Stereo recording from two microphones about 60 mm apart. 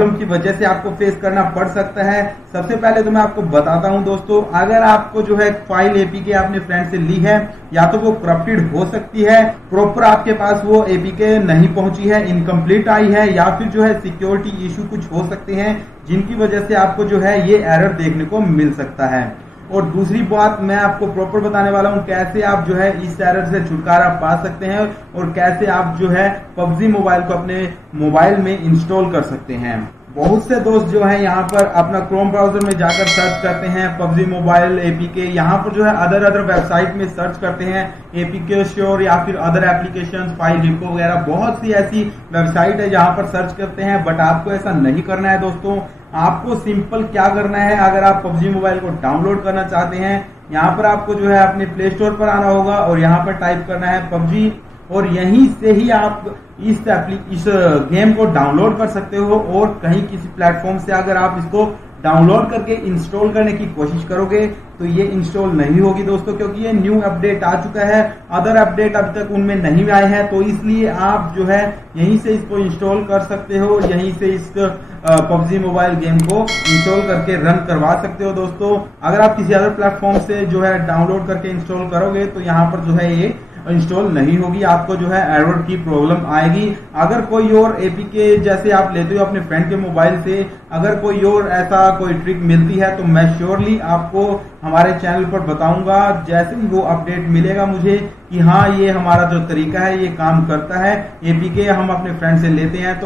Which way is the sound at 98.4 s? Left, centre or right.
Centre.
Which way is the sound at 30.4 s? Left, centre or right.
Centre.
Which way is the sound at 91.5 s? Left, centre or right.
Centre.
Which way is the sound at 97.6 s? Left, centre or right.
Right.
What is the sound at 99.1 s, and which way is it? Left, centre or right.
A man's voice, centre.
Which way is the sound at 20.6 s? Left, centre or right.
Centre.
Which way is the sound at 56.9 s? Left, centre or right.
Centre.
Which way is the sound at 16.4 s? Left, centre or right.
Centre.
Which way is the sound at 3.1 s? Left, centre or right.
Right.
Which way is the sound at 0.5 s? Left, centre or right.
Centre.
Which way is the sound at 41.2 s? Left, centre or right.
Centre.